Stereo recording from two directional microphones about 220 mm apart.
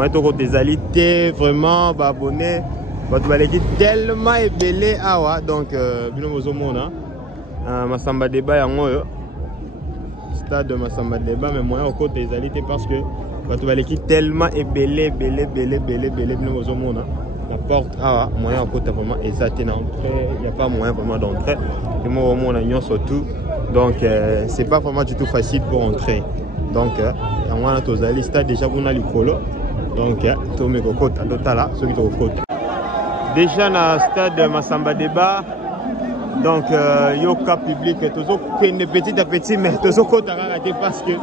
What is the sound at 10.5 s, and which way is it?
Speech, 20° right (ahead or behind).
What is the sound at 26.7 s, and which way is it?
A man's voice, 15° right (ahead or behind).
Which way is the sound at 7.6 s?
10° right (ahead or behind).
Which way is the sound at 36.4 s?
10° right (ahead or behind).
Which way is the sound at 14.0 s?
10° right (ahead or behind).